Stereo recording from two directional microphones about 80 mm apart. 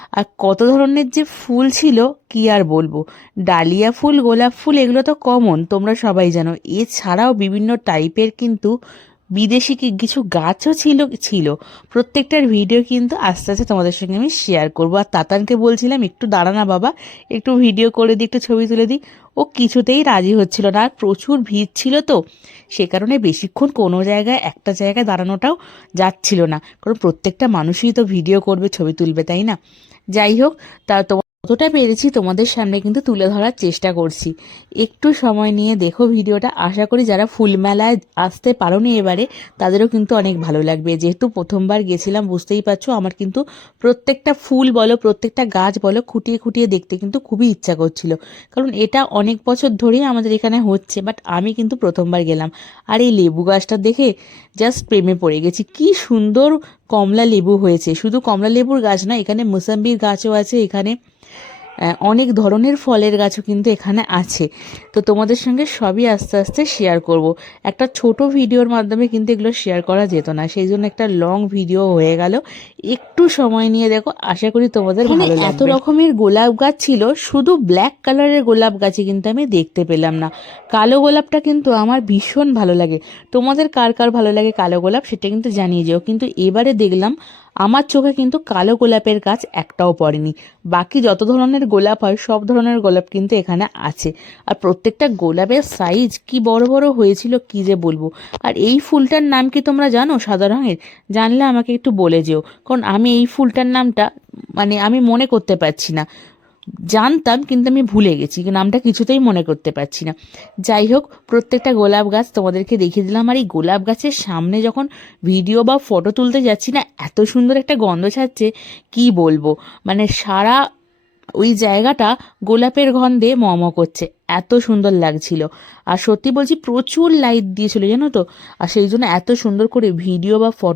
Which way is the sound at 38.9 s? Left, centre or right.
Left.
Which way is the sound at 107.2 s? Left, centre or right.
Left.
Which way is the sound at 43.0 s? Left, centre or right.
Left.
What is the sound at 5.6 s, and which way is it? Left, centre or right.
Speech, left.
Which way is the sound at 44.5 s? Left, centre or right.
Centre.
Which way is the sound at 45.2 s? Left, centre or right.
Left.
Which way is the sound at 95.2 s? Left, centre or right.
Left.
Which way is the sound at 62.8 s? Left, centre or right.
Left.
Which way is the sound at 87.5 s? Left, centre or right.
Left.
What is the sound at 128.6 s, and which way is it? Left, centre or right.
Speech, left.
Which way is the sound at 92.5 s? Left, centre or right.
Centre.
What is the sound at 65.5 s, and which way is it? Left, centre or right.
Speech, left.